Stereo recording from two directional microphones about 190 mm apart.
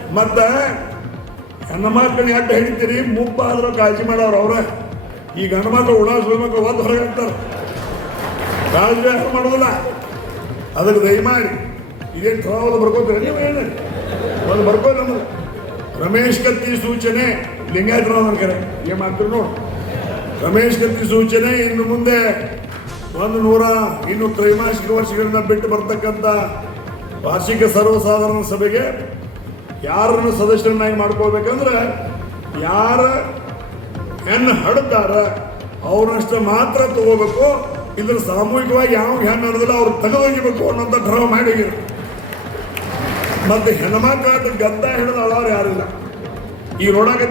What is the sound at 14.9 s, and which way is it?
A man's voice, 25° left (ahead or behind).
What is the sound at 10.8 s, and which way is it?
A man's voice, 30° left (ahead or behind).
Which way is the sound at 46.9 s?
25° left (ahead or behind).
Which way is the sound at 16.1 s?
25° left (ahead or behind).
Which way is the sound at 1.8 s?
25° left (ahead or behind).